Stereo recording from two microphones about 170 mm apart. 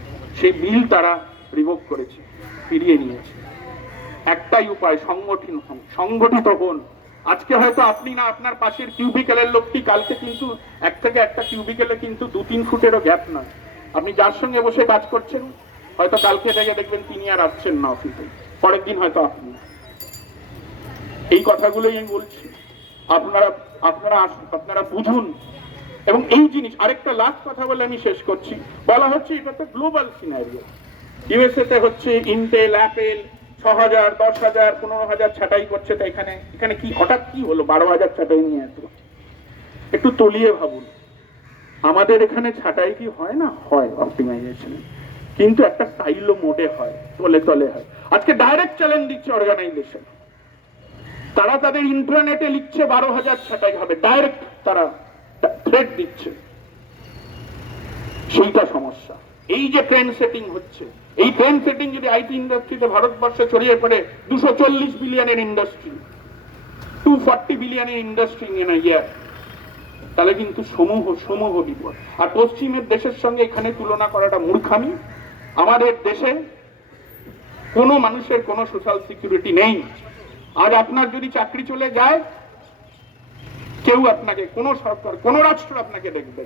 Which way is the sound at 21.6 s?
30° left (ahead or behind).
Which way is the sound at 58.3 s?
30° left (ahead or behind).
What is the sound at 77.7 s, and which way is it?
A man's voice, 30° left (ahead or behind).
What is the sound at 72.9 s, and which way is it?
A man's voice, 30° left (ahead or behind).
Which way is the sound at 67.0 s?
30° left (ahead or behind).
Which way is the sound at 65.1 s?
30° left (ahead or behind).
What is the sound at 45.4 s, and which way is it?
A man's voice, 30° left (ahead or behind).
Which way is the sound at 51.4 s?
30° left (ahead or behind).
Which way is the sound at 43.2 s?
30° left (ahead or behind).